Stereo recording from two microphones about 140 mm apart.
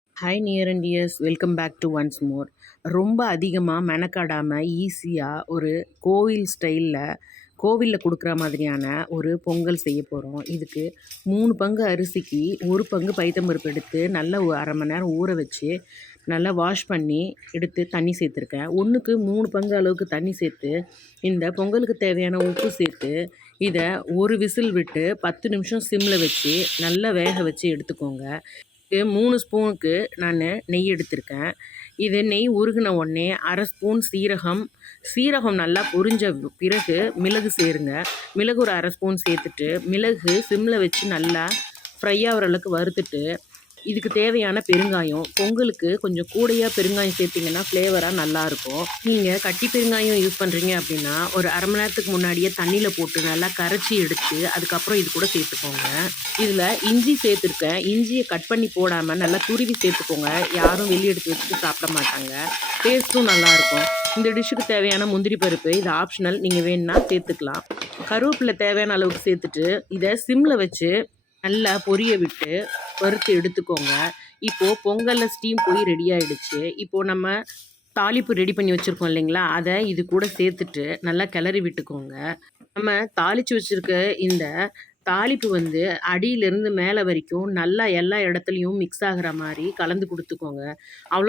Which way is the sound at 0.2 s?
20° left (ahead or behind).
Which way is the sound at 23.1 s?
5° left (ahead or behind).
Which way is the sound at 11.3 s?
5° left (ahead or behind).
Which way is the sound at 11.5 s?
25° left (ahead or behind).